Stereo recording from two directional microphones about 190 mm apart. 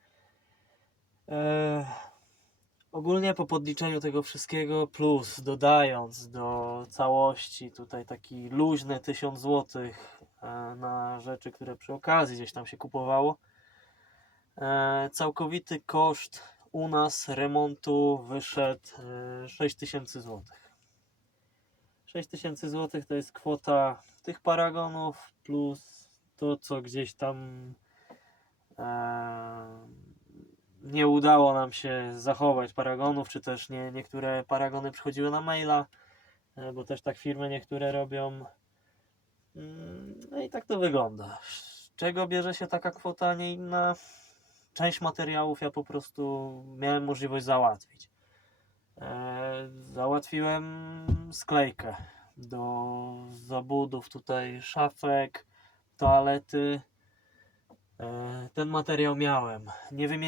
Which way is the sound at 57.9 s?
15° left (ahead or behind).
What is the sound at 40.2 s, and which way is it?
Speech, 10° left (ahead or behind).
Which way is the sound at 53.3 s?
15° left (ahead or behind).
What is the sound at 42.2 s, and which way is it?
Speech, 15° left (ahead or behind).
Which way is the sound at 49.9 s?
15° left (ahead or behind).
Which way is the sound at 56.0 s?
15° left (ahead or behind).